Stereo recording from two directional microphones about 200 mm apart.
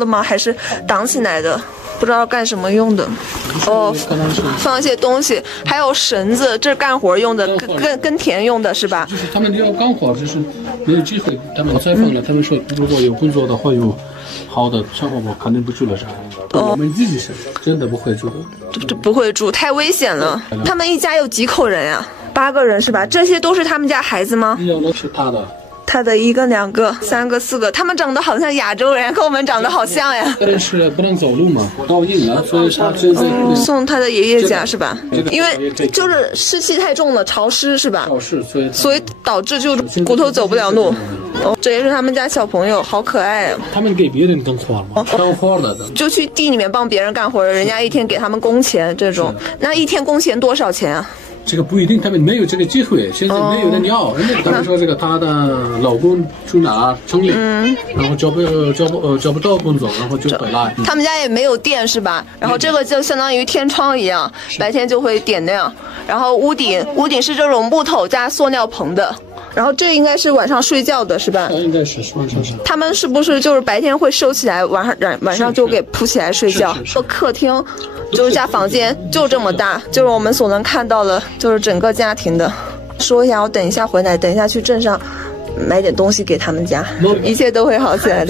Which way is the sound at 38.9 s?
5° left (ahead or behind).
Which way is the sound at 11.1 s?
50° right (ahead or behind).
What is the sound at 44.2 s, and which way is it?
Speech, 35° right (ahead or behind).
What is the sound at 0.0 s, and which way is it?
A woman's voice, 5° right (ahead or behind).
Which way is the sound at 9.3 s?
50° right (ahead or behind).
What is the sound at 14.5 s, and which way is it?
A man's voice, 5° left (ahead or behind).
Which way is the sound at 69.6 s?
20° right (ahead or behind).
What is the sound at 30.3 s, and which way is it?
Speech, 45° right (ahead or behind).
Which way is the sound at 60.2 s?
Centre (ahead or behind).